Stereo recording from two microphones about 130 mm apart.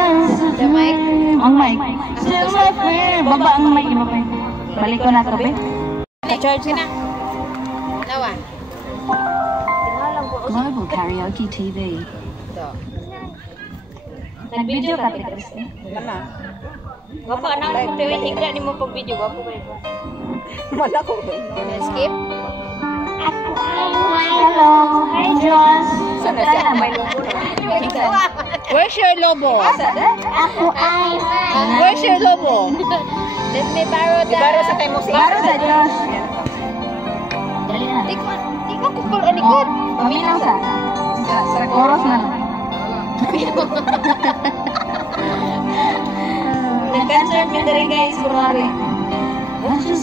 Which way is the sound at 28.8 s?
65° left (ahead or behind).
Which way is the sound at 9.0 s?
20° right (ahead or behind).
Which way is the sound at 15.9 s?
15° left (ahead or behind).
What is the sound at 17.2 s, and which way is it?
Speech, centre (ahead or behind).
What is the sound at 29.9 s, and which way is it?
Music, 30° right (ahead or behind).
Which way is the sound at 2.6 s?
30° right (ahead or behind).